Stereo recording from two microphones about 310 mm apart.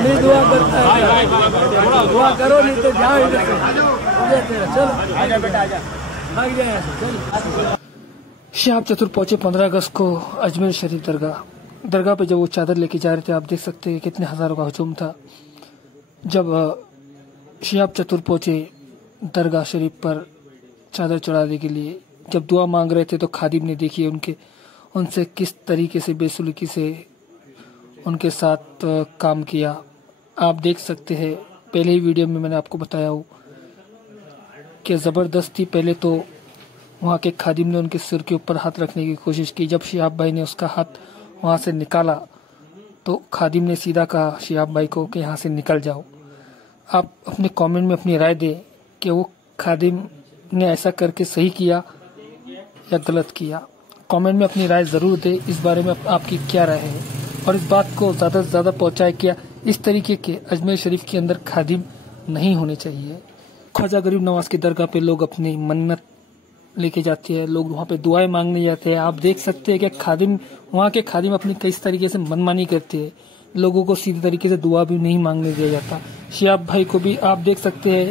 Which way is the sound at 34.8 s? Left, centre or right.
Centre.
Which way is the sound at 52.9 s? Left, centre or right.
Centre.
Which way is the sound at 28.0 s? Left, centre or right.
Centre.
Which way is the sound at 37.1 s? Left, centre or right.
Left.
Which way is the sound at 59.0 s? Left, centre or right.
Centre.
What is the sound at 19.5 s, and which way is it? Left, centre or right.
A woman's voice, centre.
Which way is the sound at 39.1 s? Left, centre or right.
Centre.